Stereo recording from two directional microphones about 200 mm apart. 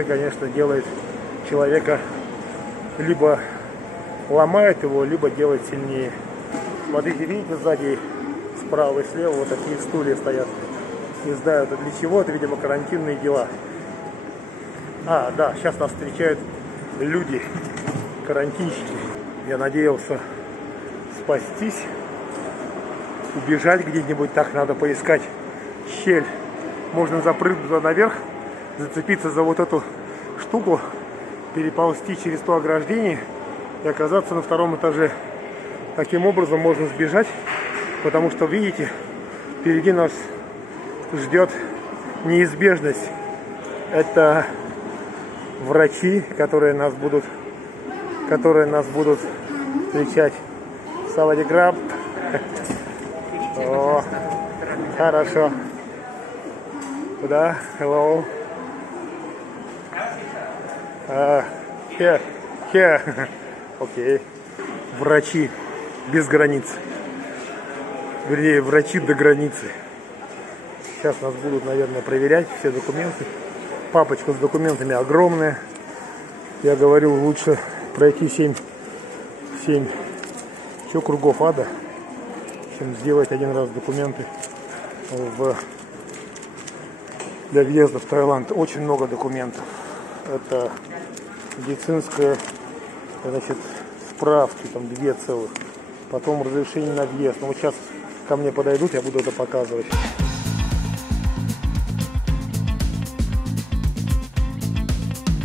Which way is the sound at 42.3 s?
5° right (ahead or behind).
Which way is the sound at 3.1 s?
10° right (ahead or behind).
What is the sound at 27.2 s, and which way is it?
Speech, 5° right (ahead or behind).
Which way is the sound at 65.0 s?
Centre (ahead or behind).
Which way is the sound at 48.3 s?
10° right (ahead or behind).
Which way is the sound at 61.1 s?
5° right (ahead or behind).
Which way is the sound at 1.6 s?
5° right (ahead or behind).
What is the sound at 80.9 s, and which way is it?
Speech, 25° right (ahead or behind).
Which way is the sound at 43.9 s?
10° right (ahead or behind).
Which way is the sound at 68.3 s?
Centre (ahead or behind).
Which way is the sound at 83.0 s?
20° right (ahead or behind).